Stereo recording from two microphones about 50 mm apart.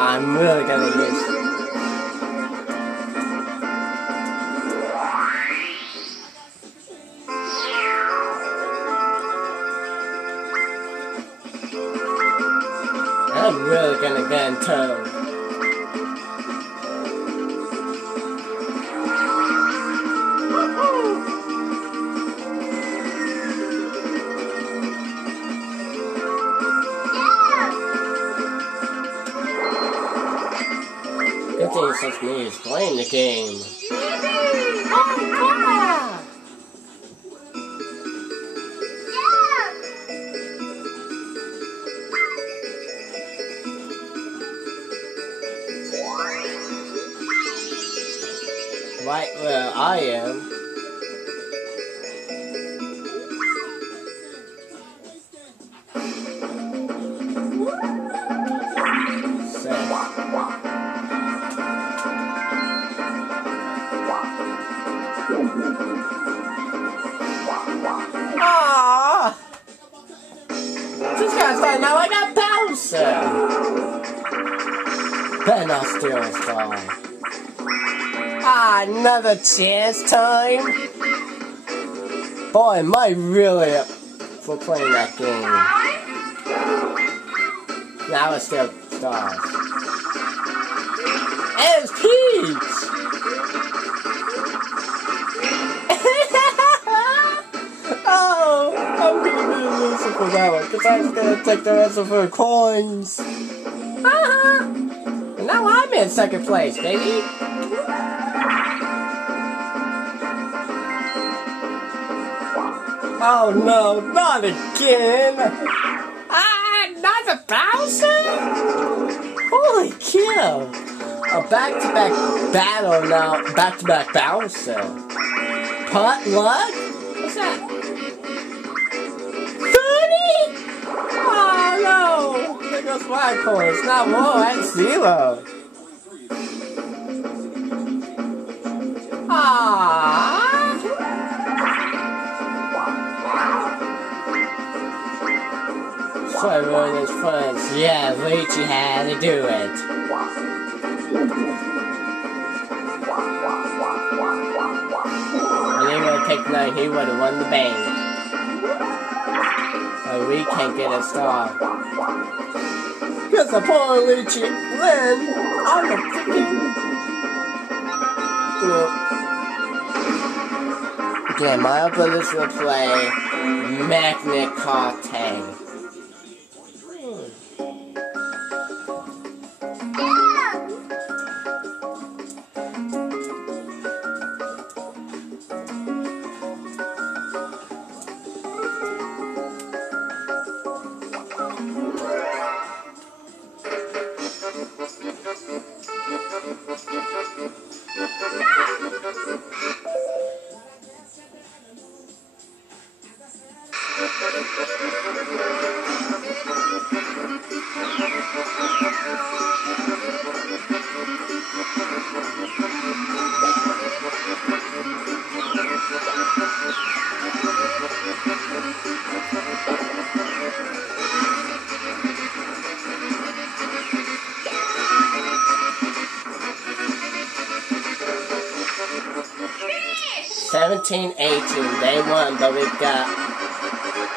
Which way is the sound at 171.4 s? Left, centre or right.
Left.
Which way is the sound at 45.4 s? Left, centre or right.
Centre.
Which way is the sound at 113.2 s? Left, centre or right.
Left.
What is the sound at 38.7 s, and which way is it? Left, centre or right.
Music, centre.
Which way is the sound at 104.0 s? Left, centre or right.
Left.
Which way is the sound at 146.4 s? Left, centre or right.
Left.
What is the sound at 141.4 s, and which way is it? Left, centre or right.
Music, centre.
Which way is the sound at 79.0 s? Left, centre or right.
Left.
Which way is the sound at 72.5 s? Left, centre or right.
Left.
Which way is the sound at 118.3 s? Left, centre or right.
Centre.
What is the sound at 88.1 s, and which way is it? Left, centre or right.
Speech, left.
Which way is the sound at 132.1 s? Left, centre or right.
Centre.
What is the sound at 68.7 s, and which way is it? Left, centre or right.
Wail, left.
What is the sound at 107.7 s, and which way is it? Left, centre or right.
Music, centre.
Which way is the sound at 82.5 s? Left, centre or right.
Left.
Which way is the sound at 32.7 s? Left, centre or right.
Centre.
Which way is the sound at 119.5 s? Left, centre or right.
Left.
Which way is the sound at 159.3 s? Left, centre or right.
Centre.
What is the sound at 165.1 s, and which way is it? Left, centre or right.
Speech, centre.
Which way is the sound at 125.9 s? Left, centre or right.
Left.